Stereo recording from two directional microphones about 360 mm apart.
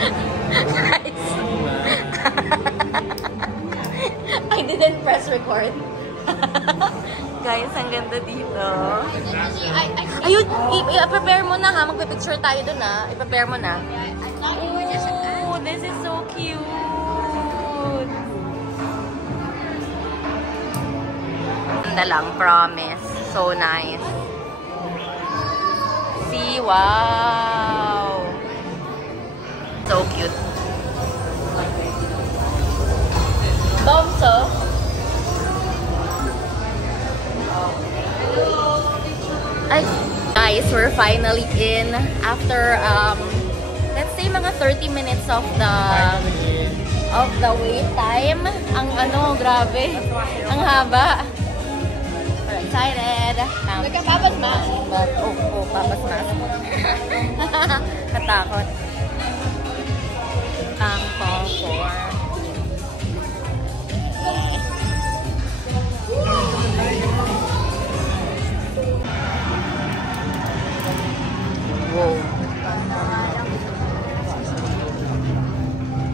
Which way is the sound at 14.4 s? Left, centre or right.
Left.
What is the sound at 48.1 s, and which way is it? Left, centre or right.
Speech, centre.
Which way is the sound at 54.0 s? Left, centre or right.
Centre.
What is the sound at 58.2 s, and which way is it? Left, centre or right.
Speech, centre.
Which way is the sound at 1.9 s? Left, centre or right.
Centre.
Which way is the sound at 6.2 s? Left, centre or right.
Centre.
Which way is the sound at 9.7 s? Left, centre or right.
Centre.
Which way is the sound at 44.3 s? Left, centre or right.
Centre.